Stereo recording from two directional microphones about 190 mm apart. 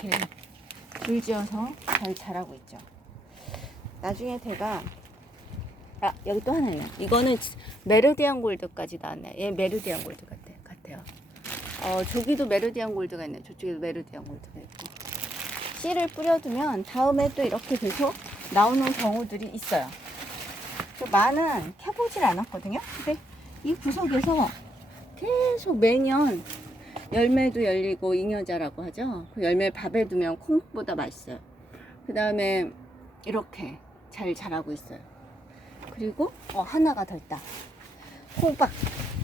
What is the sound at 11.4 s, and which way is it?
Crumpling, 5° left (ahead or behind).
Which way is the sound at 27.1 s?
5° left (ahead or behind).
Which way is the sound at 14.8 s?
25° right (ahead or behind).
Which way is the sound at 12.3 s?
10° left (ahead or behind).